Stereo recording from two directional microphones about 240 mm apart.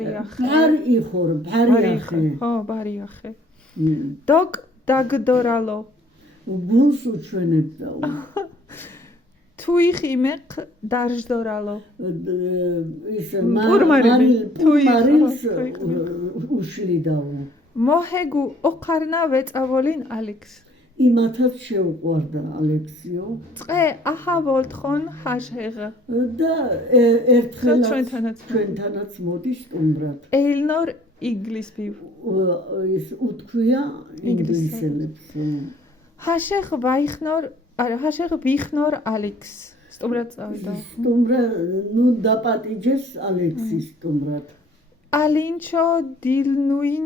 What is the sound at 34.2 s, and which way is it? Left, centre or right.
A woman's voice, centre.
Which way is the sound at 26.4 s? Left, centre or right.
Right.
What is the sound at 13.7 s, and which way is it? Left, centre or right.
A woman's voice, centre.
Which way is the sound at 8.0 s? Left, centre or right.
Centre.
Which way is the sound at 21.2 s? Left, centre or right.
Right.